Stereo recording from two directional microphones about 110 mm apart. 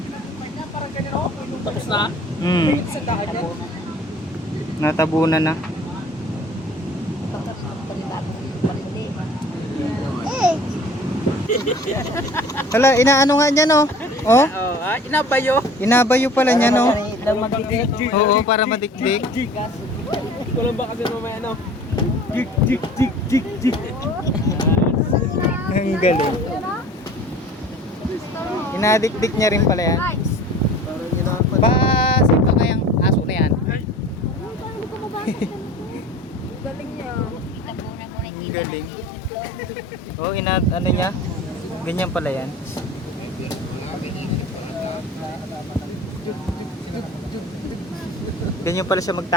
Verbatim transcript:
Tapos na? Hmm. Natabunan na. Hala, inaano nga niya no? Oh? Ah, inabayo. Inabayo pala niya no? Oo, para madikdik. Ito lang ba kasi mamaya ano? Jig, jig, jig, jig, jig. Ang galing. Inadikdik niya rin pala yan. Ba, saan pa kayang aso na yan? Galing niya. Ang galing. Oh, inad, ano niya? Ganyan pala yan. Ganyan pala siya magta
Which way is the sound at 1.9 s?
40° left (ahead or behind).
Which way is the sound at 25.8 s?
90° left.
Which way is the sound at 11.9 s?
25° left (ahead or behind).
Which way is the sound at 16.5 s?
20° left (ahead or behind).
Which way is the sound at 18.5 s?
65° left (ahead or behind).